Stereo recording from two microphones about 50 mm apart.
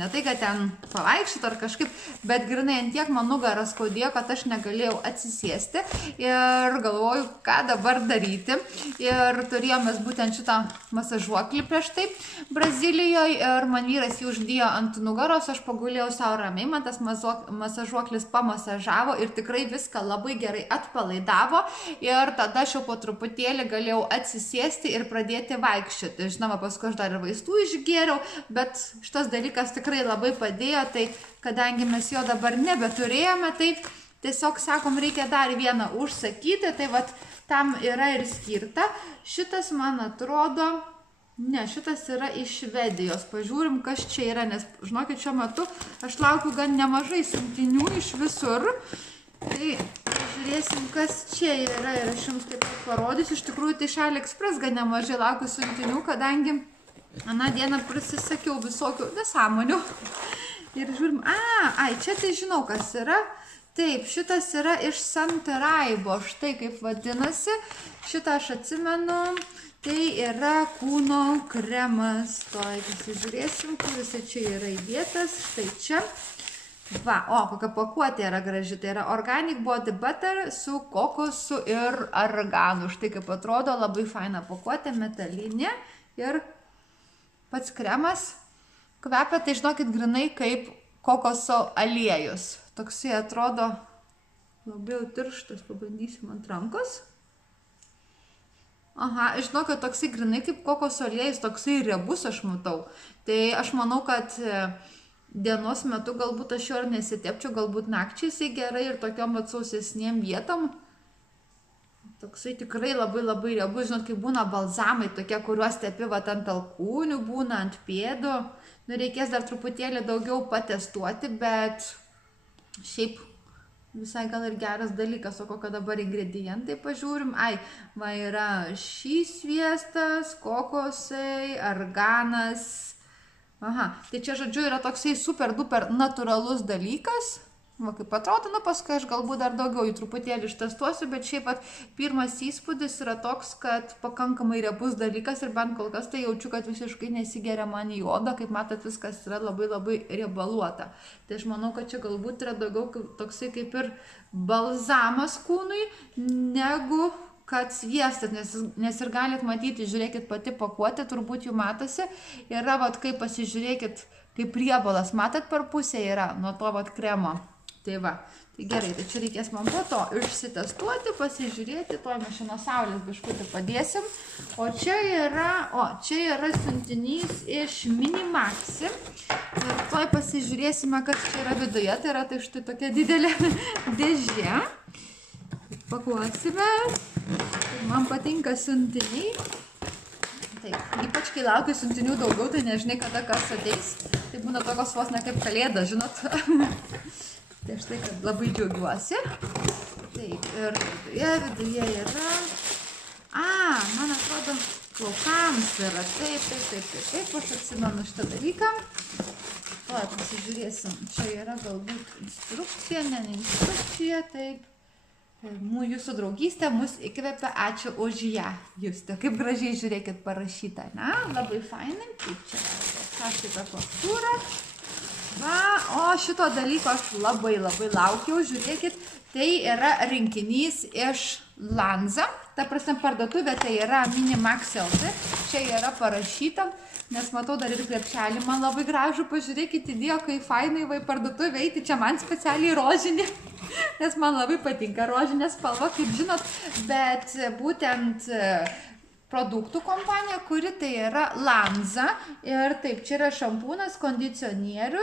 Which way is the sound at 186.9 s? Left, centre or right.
Right.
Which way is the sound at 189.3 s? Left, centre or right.
Right.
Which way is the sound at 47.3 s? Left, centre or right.
Right.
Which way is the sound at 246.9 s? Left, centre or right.
Centre.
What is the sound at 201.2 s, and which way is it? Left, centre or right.
Speech, centre.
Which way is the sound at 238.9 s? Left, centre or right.
Centre.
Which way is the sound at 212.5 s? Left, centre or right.
Right.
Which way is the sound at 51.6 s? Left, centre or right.
Right.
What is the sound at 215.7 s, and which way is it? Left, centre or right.
Speech, centre.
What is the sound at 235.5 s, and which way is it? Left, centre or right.
Speech, right.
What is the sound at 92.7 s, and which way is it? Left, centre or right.
Speech, centre.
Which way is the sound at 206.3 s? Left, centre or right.
Right.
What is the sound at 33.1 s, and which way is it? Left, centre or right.
A woman's voice, centre.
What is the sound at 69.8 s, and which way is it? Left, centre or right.
Speech, centre.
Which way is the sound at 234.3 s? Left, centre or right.
Right.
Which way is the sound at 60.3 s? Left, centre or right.
Right.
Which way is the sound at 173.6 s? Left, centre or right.
Centre.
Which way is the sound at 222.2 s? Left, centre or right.
Right.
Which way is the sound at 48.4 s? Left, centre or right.
Right.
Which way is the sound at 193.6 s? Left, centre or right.
Right.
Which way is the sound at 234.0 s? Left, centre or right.
Right.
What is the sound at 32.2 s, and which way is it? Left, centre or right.
Speech, right.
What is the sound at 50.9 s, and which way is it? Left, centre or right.
A woman's voice, centre.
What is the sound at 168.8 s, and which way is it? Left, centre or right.
Speech, right.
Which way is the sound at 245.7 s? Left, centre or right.
Right.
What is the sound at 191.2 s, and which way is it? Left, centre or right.
Speech, centre.